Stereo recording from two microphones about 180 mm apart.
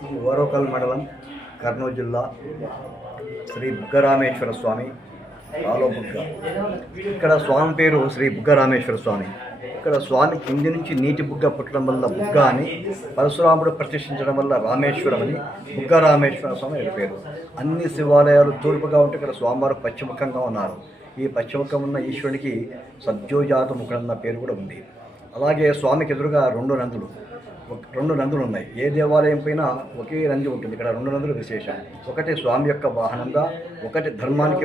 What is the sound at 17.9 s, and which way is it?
A man's voice, 5° left (ahead or behind).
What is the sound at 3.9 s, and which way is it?
A man's voice, 10° left (ahead or behind).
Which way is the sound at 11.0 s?
5° left (ahead or behind).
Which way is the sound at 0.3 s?
20° left (ahead or behind).